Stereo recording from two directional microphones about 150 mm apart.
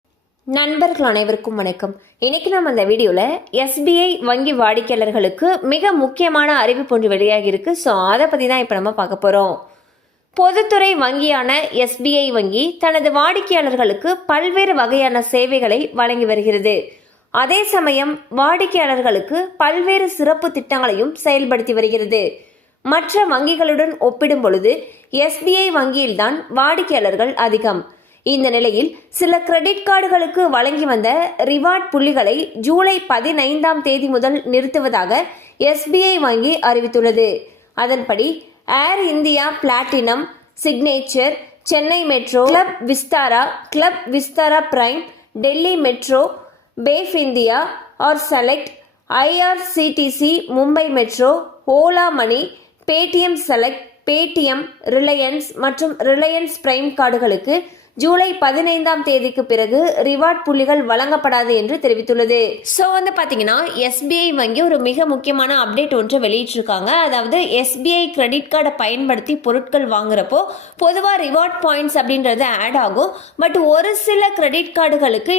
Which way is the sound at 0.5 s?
25° left (ahead or behind).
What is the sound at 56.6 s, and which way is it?
A woman's voice, 20° left (ahead or behind).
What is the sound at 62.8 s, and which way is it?
A woman's voice, 65° left (ahead or behind).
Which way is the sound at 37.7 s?
20° left (ahead or behind).